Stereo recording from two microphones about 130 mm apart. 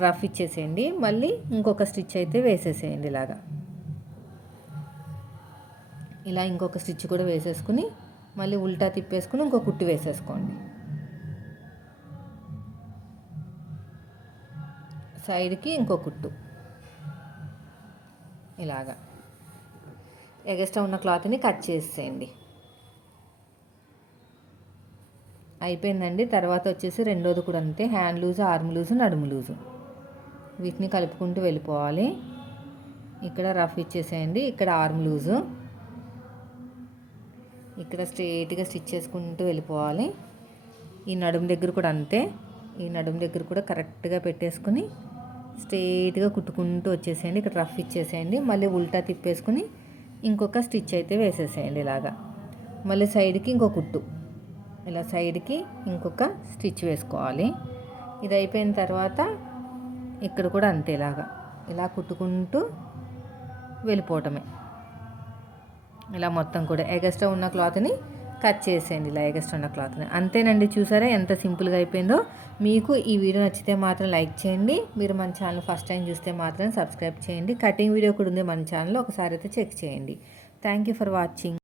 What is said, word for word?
Rough ఇచ్చేసేయండి. మళ్ళీ ఇంకొక స్టిచ్ అయితే వేసేసేయండి. ఇలాగా ఇలా ఇంకొక స్టిచ్ కూడా వేసేసుకుని మళ్ళీ ఉల్టా తిప్పేసుకుని ఇంకో కుట్టు వేసేసుకోండి. సైడ్కి ఇంకో కుట్టు ఇలాగా ఎగస్ట్రా ఉన్న క్లాత్ని కట్ చేసేయండి. అయిపోయిందండి. తర్వాత వచ్చేసి రెండోది కూడా అంతే, హ్యాండ్ లూజు, ఆర్మ్ లూజు, నడుము లూజు వీటిని కలుపుకుంటూ వెళ్ళిపోవాలి. ఇక్కడ రఫ్ ఇచ్చేసేయండి. ఇక్కడ ఆర్మ్ లూజు, ఇక్కడ స్ట్రైట్గా స్టిచ్ చేసుకుంటూ వెళ్ళిపోవాలి. ఈ నడుము దగ్గర కూడా అంతే, ఈ నడుము దగ్గర కూడా కరెక్ట్గా పెట్టేసుకుని స్ట్రైట్గా కుట్టుకుంటూ వచ్చేసేయండి. ఇక్కడ రఫ్ ఇచ్చేసేయండి. మళ్ళీ ఉల్టా తిప్పేసుకుని ఇంకొక స్టిచ్ అయితే వేసేసేయండి. ఇలాగా మళ్ళీ సైడ్కి ఇంకో కుట్టు, ఇలా సైడ్కి ఇంకొక స్టిచ్ వేసుకోవాలి. ఇది అయిపోయిన తర్వాత ఇక్కడ కూడా అంతే, ఇలాగా ఇలా కుట్టుకుంటూ వెళ్ళిపోవటమే. ఇలా మొత్తం కూడా ఎగస్ట్రా ఉన్న క్లాత్ని కట్ చేసేయండి. ఇలా ఎగస్ట్రా ఉన్న క్లాత్ని అంతేనండి. చూసారా ఎంత సింపుల్గా అయిపోయిందో. మీకు ఈ వీడియో నచ్చితే మాత్రం లైక్ చేయండి. మీరు మన ఛానల్ ఫస్ట్ టైం చూస్తే మాత్రం సబ్స్క్రైబ్ చేయండి. కటింగ్ వీడియో కూడా ఉంది మన ఛానల్లో, ఒకసారి అయితే చెక్ చేయండి. Thank you for watching.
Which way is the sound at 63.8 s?
15° right (ahead or behind).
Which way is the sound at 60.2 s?
10° right (ahead or behind).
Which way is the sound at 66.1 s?
10° right (ahead or behind).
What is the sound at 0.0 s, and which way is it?
A woman's voice, 15° right (ahead or behind).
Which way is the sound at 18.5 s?
30° right (ahead or behind).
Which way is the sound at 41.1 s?
15° right (ahead or behind).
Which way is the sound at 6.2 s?
25° right (ahead or behind).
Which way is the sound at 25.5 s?
25° right (ahead or behind).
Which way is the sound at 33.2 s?
25° right (ahead or behind).